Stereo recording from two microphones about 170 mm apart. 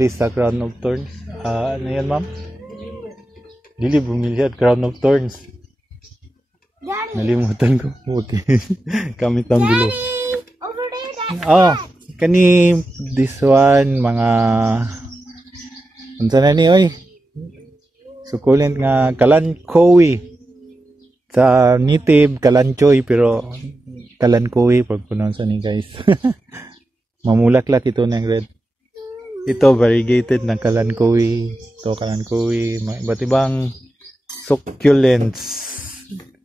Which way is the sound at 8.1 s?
25° right (ahead or behind).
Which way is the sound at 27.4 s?
15° right (ahead or behind).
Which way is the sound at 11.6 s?
25° right (ahead or behind).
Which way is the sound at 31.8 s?
30° right (ahead or behind).